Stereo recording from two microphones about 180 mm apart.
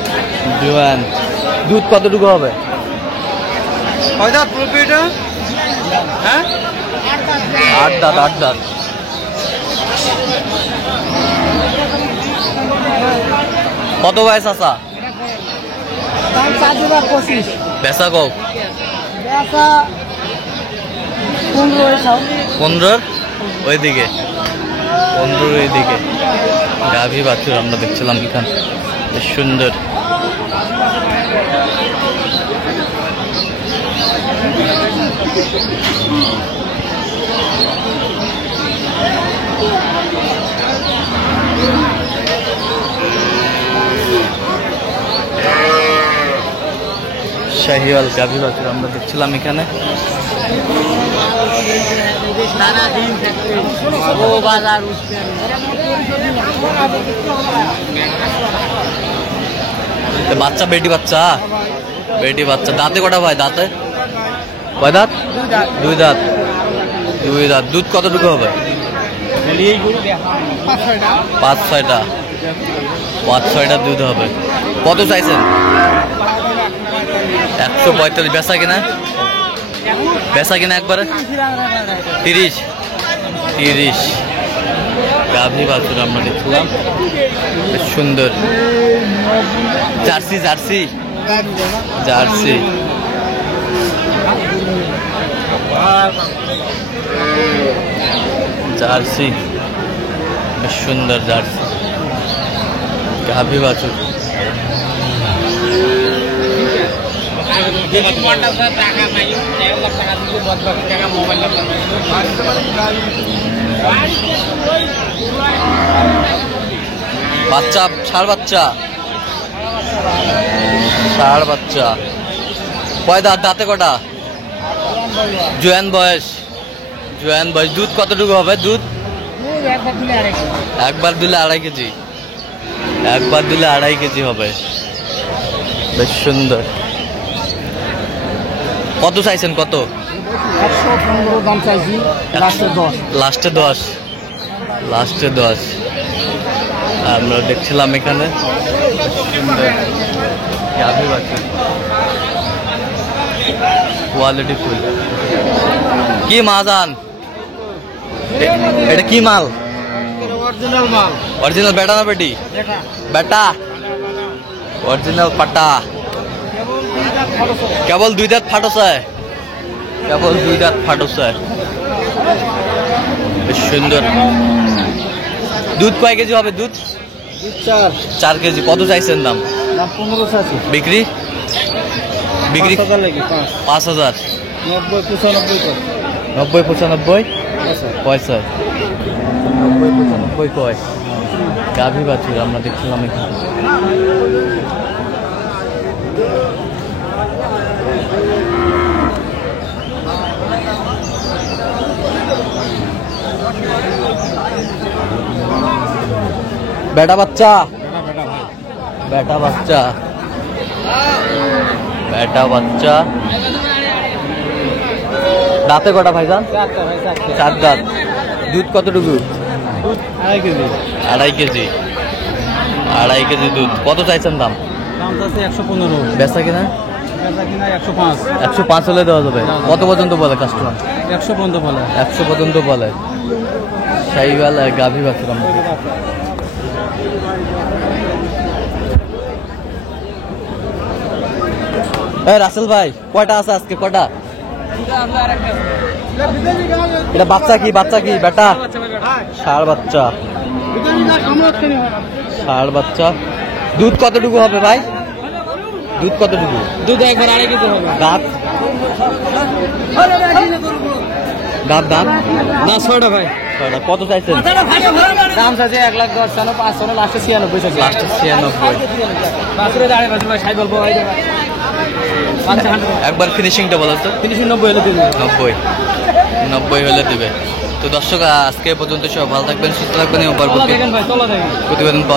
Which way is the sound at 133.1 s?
10° left (ahead or behind).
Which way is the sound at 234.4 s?
10° left (ahead or behind).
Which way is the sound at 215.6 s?
5° right (ahead or behind).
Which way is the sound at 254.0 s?
5° right (ahead or behind).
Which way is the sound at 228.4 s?
Centre (ahead or behind).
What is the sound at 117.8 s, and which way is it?
Speech, 5° right (ahead or behind).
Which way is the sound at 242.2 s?
15° left (ahead or behind).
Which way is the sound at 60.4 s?
Centre (ahead or behind).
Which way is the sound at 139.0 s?
Centre (ahead or behind).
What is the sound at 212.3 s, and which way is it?
A man's voice, centre (ahead or behind).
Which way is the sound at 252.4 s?
10° left (ahead or behind).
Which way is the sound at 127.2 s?
10° right (ahead or behind).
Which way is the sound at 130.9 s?
5° right (ahead or behind).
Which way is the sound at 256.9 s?
40° right (ahead or behind).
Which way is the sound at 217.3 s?
10° left (ahead or behind).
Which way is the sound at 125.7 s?
5° right (ahead or behind).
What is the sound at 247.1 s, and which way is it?
A man's voice, 30° left (ahead or behind).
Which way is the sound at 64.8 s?
Centre (ahead or behind).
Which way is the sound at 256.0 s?
10° right (ahead or behind).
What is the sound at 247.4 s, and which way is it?
A man's voice, 15° left (ahead or behind).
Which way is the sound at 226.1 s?
15° left (ahead or behind).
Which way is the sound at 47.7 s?
15° left (ahead or behind).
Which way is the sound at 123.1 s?
5° right (ahead or behind).